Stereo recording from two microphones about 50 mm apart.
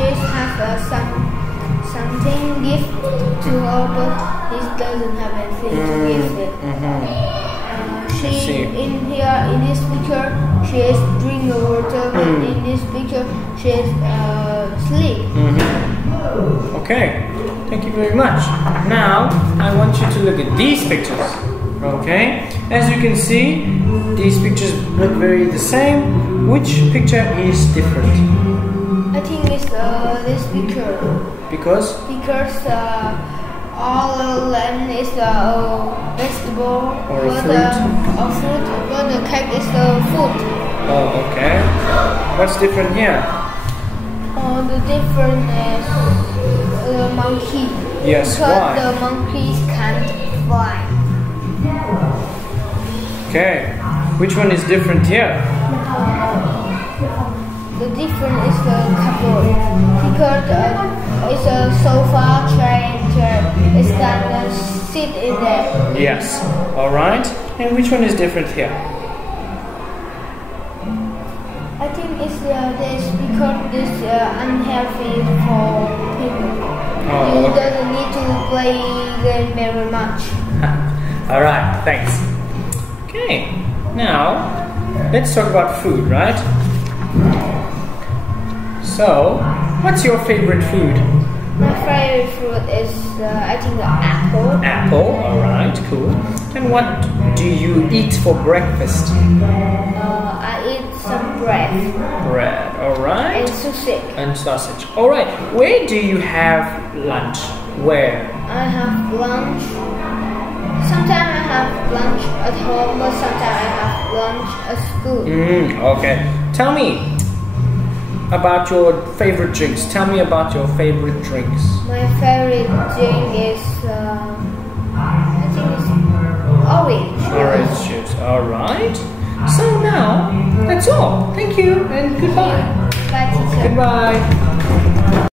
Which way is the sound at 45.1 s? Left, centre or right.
Centre.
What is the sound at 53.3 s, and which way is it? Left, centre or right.
Speech, centre.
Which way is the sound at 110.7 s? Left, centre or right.
Left.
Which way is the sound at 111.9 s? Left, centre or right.
Left.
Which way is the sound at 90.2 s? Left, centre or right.
Centre.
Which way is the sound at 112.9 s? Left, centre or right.
Left.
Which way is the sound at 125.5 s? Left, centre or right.
Left.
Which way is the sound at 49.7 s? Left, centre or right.
Centre.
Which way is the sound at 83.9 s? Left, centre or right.
Centre.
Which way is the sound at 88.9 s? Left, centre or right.
Centre.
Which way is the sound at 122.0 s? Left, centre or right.
Left.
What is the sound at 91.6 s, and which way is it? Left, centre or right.
A woman's voice, left.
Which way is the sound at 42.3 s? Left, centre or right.
Centre.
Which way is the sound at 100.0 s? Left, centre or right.
Left.